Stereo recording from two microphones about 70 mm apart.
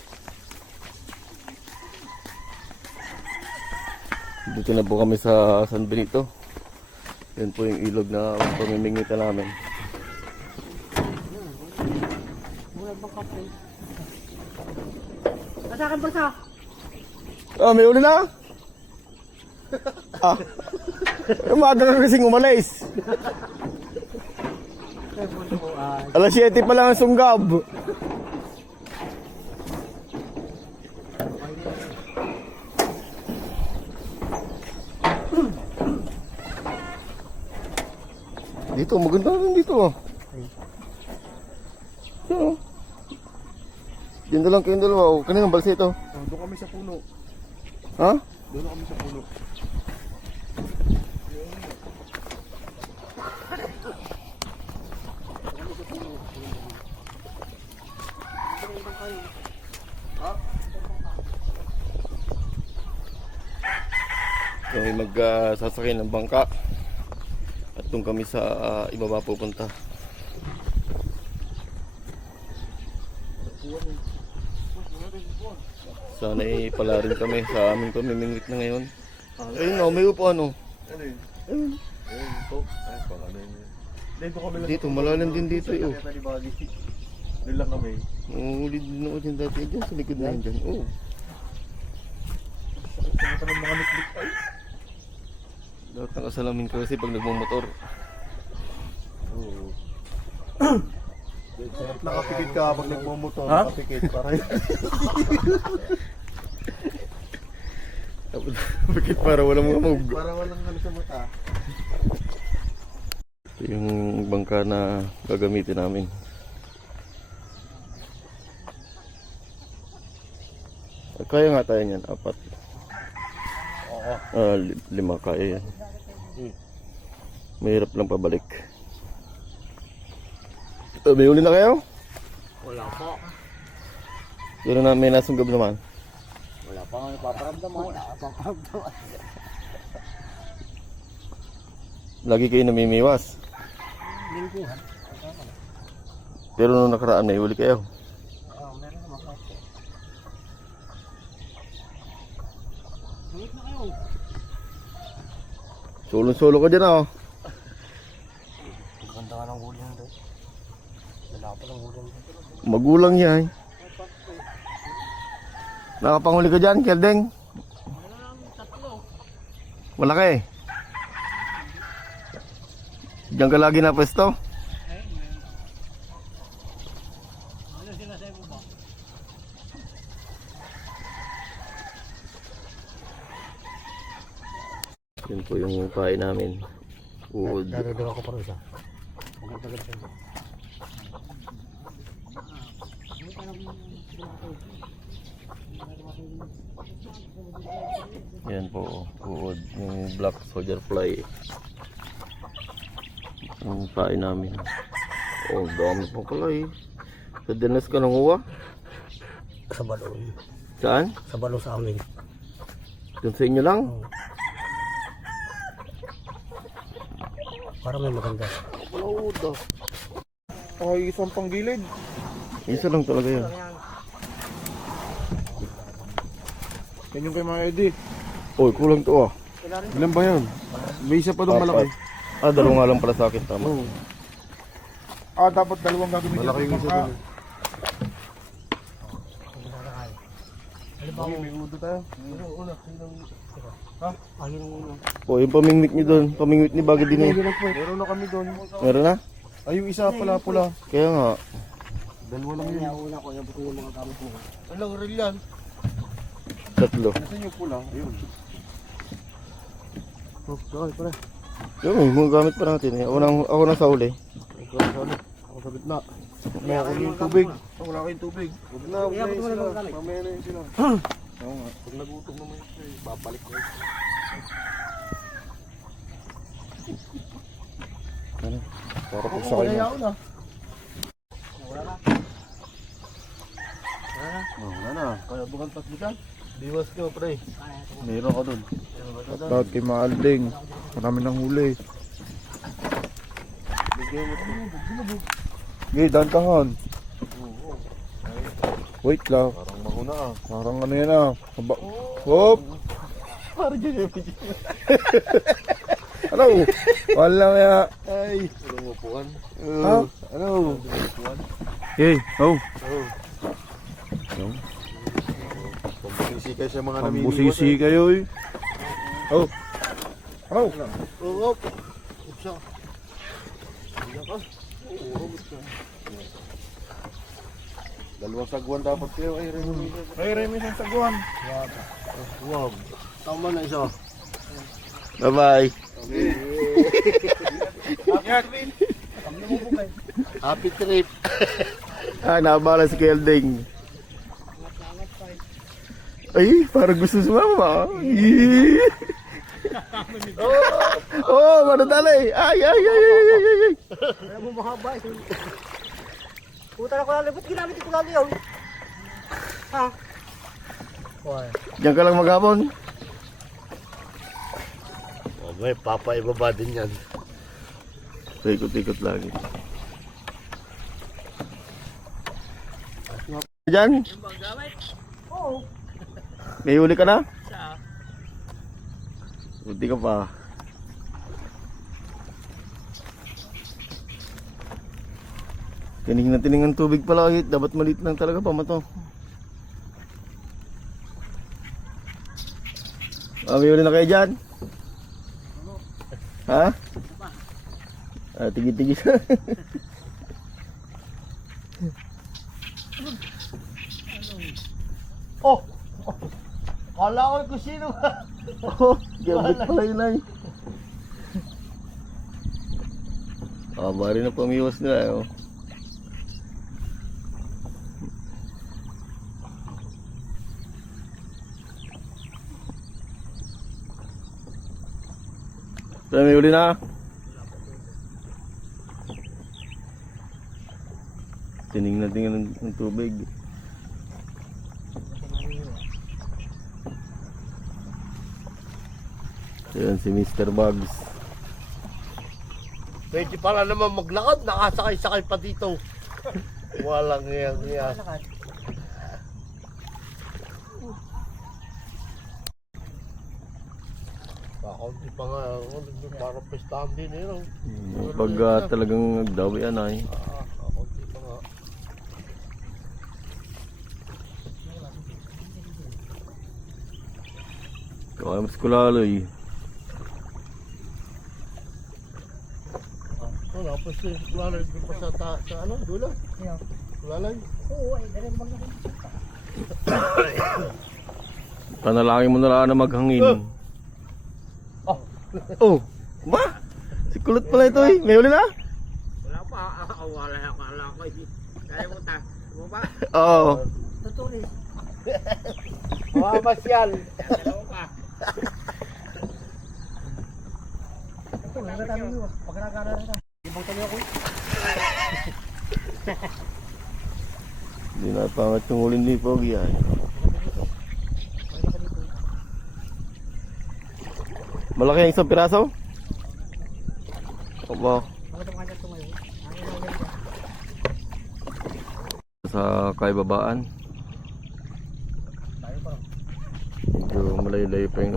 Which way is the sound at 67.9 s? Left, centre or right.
Left.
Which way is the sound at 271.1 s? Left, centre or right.
Centre.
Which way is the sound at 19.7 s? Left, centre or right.
Right.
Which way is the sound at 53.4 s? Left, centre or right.
Right.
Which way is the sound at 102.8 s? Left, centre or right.
Left.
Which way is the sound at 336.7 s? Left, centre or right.
Right.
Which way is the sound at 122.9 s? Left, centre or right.
Left.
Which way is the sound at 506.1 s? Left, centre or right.
Centre.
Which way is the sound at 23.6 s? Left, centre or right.
Centre.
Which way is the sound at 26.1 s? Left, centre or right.
Right.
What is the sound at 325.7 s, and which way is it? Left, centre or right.
Speech, left.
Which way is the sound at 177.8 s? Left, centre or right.
Left.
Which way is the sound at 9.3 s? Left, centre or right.
Centre.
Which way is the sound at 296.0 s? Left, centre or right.
Right.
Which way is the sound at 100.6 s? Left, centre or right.
Left.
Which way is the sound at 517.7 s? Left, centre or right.
Right.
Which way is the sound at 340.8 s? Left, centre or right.
Centre.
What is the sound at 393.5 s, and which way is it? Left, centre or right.
Speech, right.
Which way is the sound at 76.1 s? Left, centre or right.
Left.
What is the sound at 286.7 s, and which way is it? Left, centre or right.
Speech, left.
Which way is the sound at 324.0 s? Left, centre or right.
Centre.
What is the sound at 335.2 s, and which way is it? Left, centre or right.
Speech, centre.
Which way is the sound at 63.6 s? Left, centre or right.
Centre.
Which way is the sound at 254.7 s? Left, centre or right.
Centre.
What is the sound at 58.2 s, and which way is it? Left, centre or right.
Chicken, left.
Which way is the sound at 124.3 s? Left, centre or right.
Right.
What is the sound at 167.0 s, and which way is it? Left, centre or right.
Speech, right.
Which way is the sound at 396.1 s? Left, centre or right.
Right.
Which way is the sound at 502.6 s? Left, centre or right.
Right.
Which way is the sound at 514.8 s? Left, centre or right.
Right.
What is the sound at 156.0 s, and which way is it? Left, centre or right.
Speech, right.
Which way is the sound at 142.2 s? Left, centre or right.
Right.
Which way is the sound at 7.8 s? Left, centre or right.
Right.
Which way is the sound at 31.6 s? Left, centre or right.
Left.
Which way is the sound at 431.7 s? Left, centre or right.
Right.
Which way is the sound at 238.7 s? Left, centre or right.
Left.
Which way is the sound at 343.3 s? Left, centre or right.
Right.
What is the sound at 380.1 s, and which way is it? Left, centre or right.
Speech, centre.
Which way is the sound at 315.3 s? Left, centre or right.
Centre.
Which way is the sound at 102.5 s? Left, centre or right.
Left.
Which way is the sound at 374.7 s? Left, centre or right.
Centre.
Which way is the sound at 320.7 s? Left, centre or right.
Centre.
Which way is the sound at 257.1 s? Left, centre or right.
Right.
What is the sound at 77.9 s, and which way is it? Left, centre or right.
Fowl, centre.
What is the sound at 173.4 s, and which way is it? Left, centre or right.
Speech, right.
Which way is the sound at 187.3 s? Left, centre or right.
Right.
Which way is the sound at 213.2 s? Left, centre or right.
Right.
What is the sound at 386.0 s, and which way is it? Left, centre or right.
A man's voice, right.